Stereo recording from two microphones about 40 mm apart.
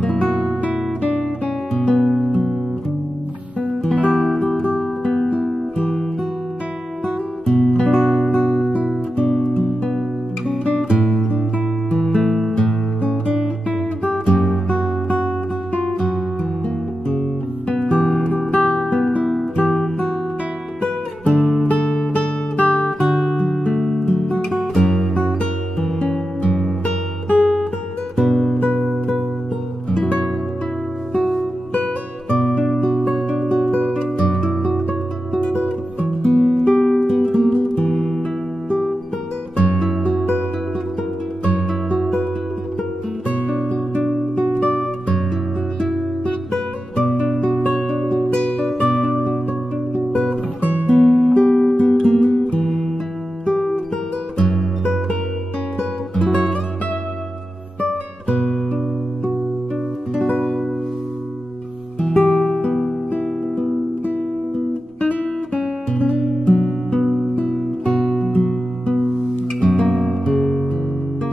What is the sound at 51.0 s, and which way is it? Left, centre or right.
Music, centre.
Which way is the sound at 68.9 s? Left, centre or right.
Centre.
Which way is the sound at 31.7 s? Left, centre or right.
Left.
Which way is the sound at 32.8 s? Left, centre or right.
Centre.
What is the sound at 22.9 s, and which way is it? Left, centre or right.
Music, centre.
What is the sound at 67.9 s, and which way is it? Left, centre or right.
Music, centre.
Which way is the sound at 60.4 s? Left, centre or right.
Centre.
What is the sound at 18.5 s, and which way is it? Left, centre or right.
Music, left.